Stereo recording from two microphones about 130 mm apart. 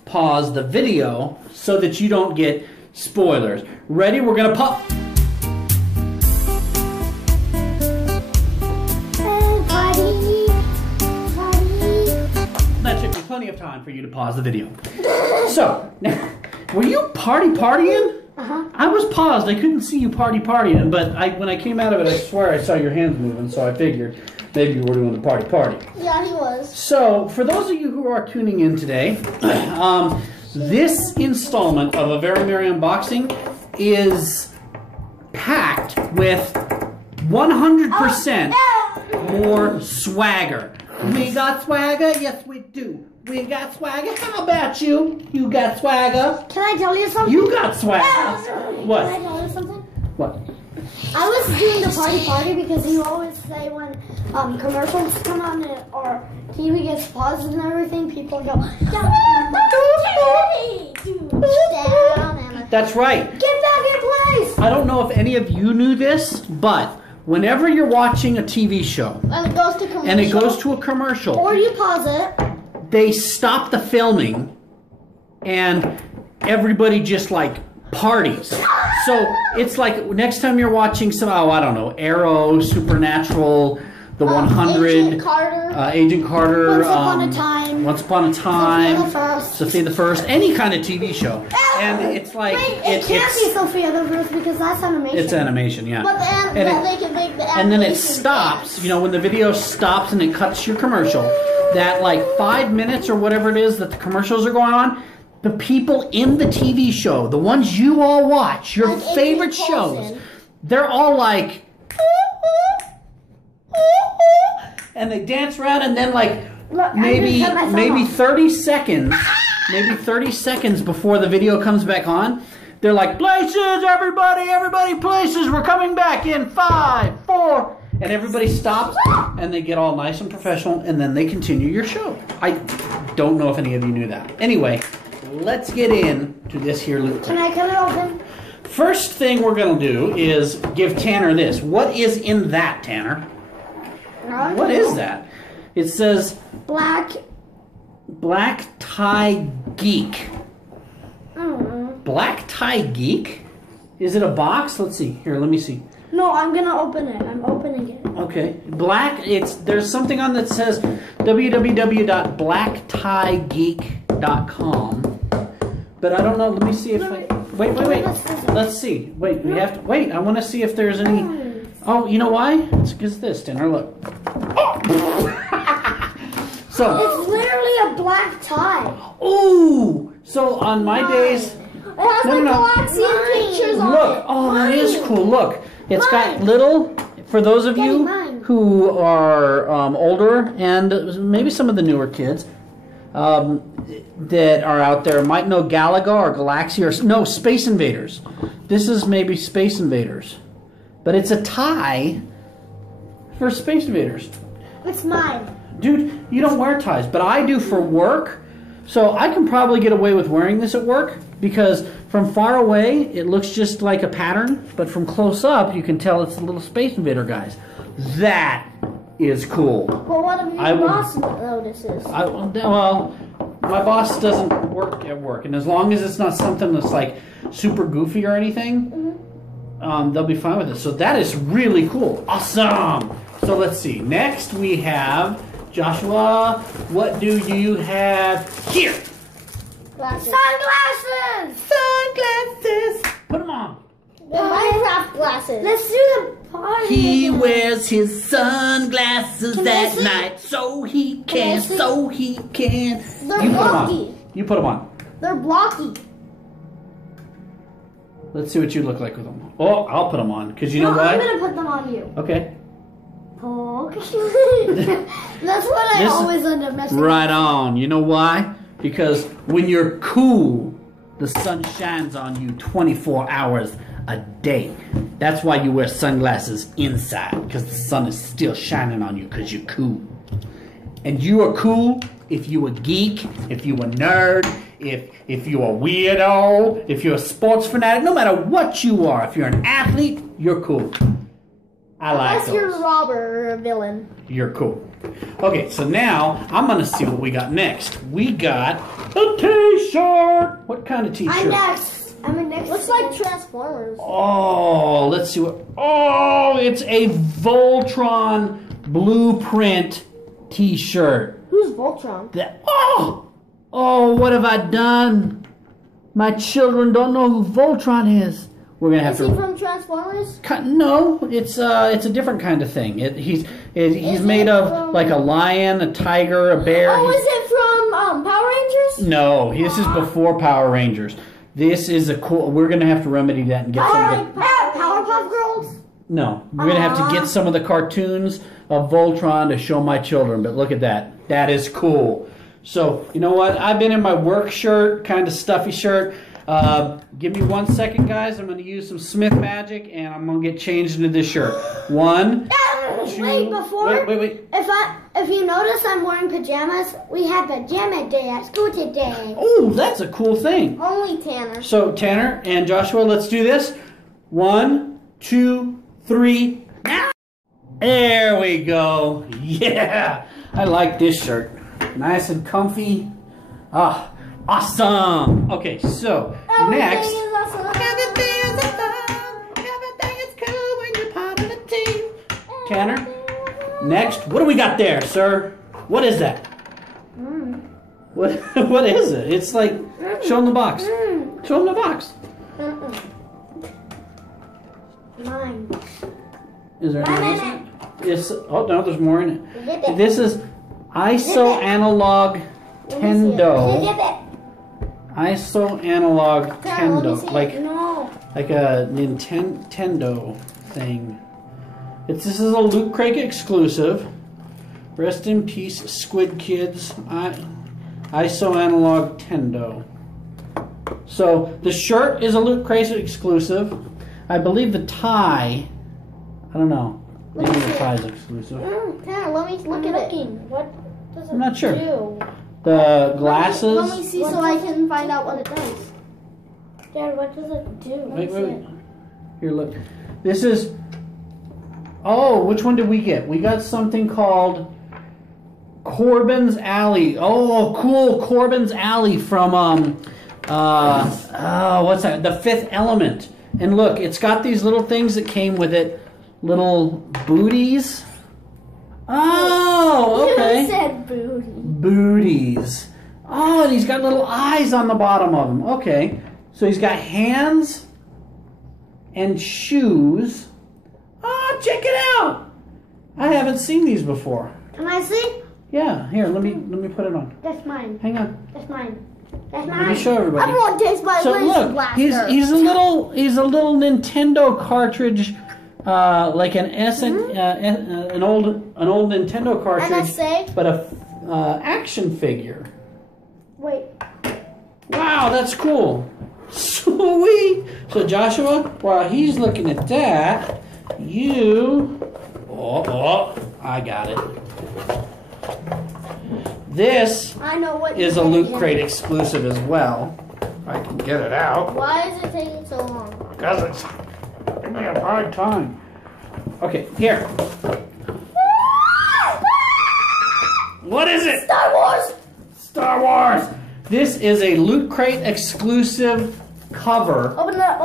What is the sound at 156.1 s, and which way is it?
A woman's voice, 30° right (ahead or behind).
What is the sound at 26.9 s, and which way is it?
Speech, centre (ahead or behind).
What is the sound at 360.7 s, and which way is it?
A child's voice, 25° left (ahead or behind).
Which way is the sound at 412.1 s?
Centre (ahead or behind).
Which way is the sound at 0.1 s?
5° right (ahead or behind).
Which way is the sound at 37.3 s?
Centre (ahead or behind).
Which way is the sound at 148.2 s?
10° right (ahead or behind).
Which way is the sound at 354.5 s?
30° right (ahead or behind).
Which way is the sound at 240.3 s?
15° right (ahead or behind).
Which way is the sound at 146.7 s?
30° right (ahead or behind).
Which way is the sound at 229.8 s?
5° left (ahead or behind).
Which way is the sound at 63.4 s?
25° right (ahead or behind).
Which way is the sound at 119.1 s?
25° right (ahead or behind).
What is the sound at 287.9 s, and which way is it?
Speech, centre (ahead or behind).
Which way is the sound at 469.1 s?
10° left (ahead or behind).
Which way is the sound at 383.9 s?
5° right (ahead or behind).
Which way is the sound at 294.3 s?
Centre (ahead or behind).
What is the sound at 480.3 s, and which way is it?
Speech, 10° left (ahead or behind).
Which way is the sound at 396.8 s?
10° right (ahead or behind).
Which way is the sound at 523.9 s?
Centre (ahead or behind).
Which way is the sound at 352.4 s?
25° right (ahead or behind).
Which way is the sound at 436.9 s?
30° right (ahead or behind).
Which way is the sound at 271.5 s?
5° left (ahead or behind).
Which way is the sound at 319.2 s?
30° left (ahead or behind).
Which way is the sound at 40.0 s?
Centre (ahead or behind).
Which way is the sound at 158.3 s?
10° right (ahead or behind).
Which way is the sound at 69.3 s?
35° left (ahead or behind).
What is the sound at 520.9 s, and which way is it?
Speech, centre (ahead or behind).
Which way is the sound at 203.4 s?
5° right (ahead or behind).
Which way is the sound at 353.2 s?
25° right (ahead or behind).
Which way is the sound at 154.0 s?
15° right (ahead or behind).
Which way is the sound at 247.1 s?
Centre (ahead or behind).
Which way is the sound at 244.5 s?
25° left (ahead or behind).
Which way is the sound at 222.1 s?
5° left (ahead or behind).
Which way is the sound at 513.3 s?
5° left (ahead or behind).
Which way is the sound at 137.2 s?
25° right (ahead or behind).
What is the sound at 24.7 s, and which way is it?
Speech, 40° right (ahead or behind).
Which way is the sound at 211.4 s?
Centre (ahead or behind).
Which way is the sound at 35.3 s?
Centre (ahead or behind).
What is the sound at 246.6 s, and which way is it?
Child singing, 30° right (ahead or behind).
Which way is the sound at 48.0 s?
30° right (ahead or behind).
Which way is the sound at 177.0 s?
25° right (ahead or behind).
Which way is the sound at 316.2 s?
Centre (ahead or behind).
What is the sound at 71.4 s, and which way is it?
Speech, 30° right (ahead or behind).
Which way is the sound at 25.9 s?
30° left (ahead or behind).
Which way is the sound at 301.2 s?
25° right (ahead or behind).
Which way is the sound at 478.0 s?
5° left (ahead or behind).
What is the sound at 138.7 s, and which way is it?
Speech, centre (ahead or behind).